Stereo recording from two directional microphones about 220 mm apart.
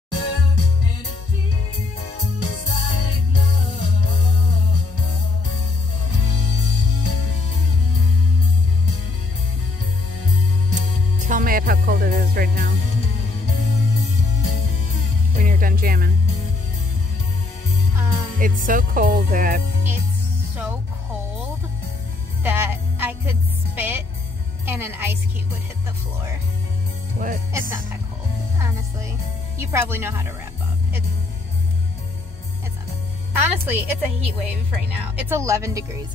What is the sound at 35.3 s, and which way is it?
Speech, 15° right (ahead or behind).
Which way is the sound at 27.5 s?
10° right (ahead or behind).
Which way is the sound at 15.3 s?
35° right (ahead or behind).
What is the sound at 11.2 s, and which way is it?
Music, 40° right (ahead or behind).